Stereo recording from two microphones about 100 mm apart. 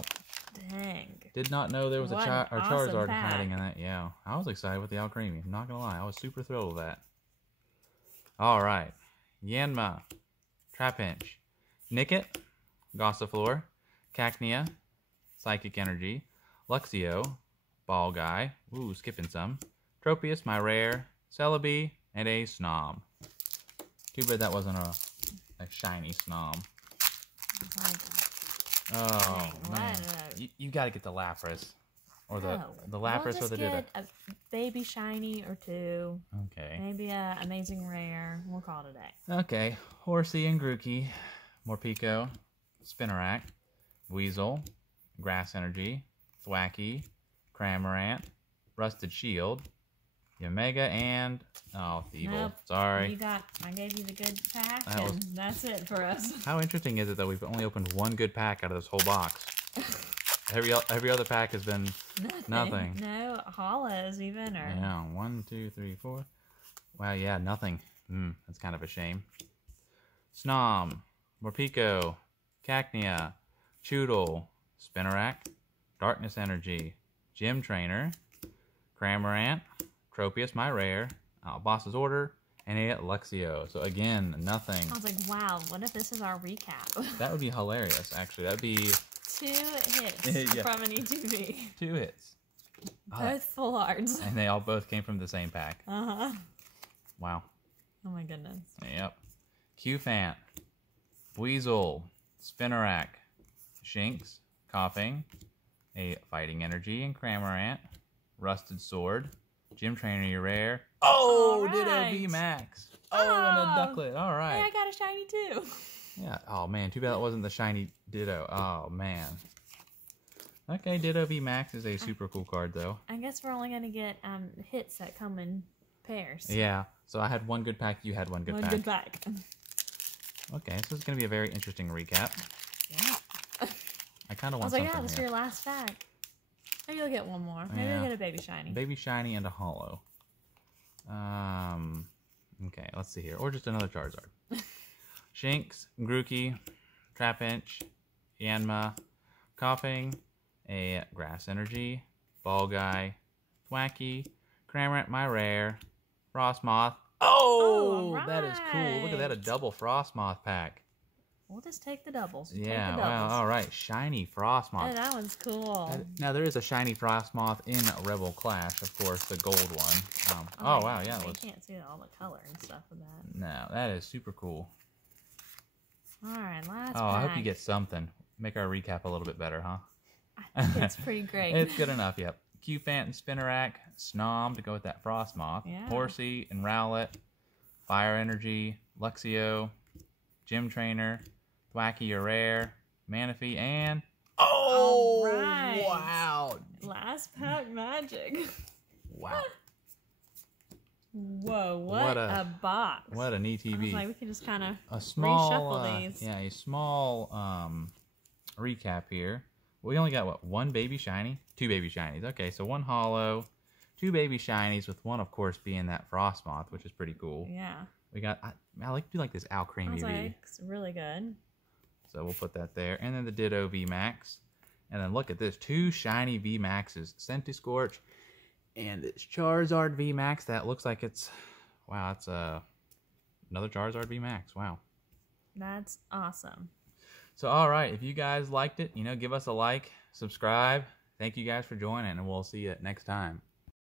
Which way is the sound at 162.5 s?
25° left (ahead or behind).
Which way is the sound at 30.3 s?
35° left (ahead or behind).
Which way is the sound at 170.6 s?
35° left (ahead or behind).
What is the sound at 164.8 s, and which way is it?
Speech, 40° right (ahead or behind).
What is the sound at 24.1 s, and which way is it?
Speech, 40° left (ahead or behind).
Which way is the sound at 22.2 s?
20° left (ahead or behind).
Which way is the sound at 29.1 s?
35° right (ahead or behind).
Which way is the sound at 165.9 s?
25° left (ahead or behind).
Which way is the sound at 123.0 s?
50° right (ahead or behind).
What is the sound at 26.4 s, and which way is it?
Crumpling, 35° right (ahead or behind).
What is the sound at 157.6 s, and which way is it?
Speech, 45° right (ahead or behind).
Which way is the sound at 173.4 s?
40° left (ahead or behind).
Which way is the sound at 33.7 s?
40° right (ahead or behind).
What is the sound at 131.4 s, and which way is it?
Speech, 15° left (ahead or behind).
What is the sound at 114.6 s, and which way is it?
Speech, 45° right (ahead or behind).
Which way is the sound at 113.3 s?
50° right (ahead or behind).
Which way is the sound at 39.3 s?
40° left (ahead or behind).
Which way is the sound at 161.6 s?
40° right (ahead or behind).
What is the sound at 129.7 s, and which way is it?
Crumpling, 20° left (ahead or behind).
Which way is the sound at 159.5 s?
25° left (ahead or behind).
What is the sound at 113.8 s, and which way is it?
Speech, 55° left (ahead or behind).